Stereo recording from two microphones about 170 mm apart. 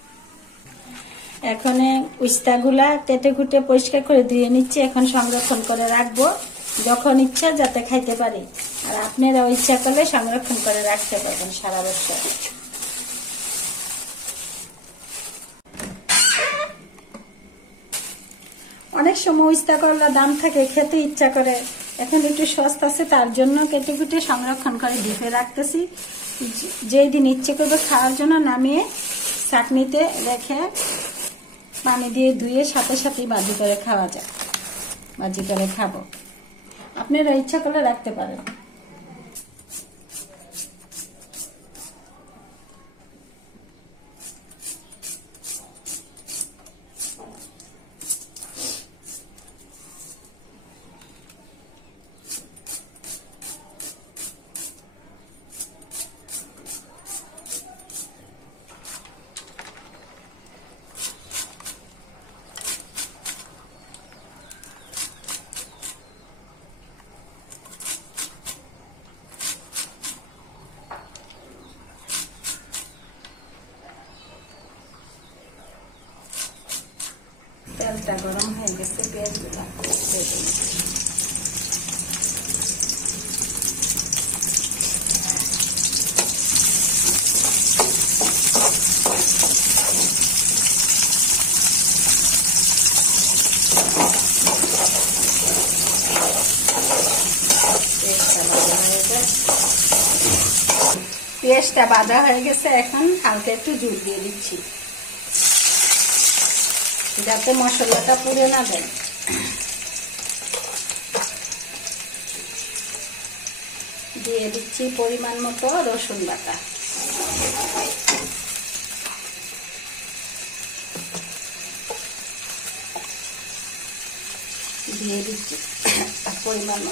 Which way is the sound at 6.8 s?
40° left (ahead or behind).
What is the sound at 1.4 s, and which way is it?
Speech, 40° left (ahead or behind).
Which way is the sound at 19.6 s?
45° left (ahead or behind).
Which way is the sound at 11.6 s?
45° left (ahead or behind).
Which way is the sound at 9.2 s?
40° left (ahead or behind).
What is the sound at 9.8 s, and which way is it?
Sizzle, 45° left (ahead or behind).